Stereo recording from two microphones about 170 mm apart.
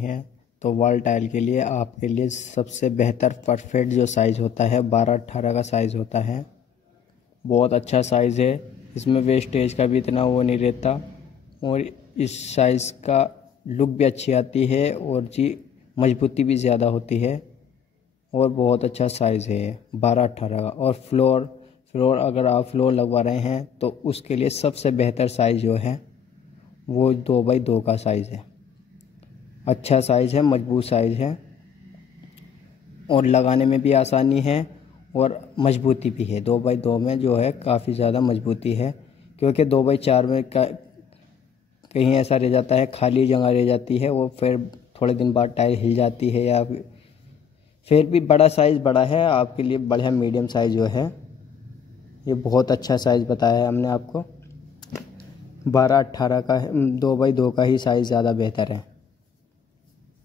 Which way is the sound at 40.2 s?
35° left (ahead or behind).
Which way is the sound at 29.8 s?
40° left (ahead or behind).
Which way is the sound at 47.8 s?
35° left (ahead or behind).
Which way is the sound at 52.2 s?
20° left (ahead or behind).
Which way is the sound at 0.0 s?
45° left (ahead or behind).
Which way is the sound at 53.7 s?
20° left (ahead or behind).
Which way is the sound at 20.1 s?
40° left (ahead or behind).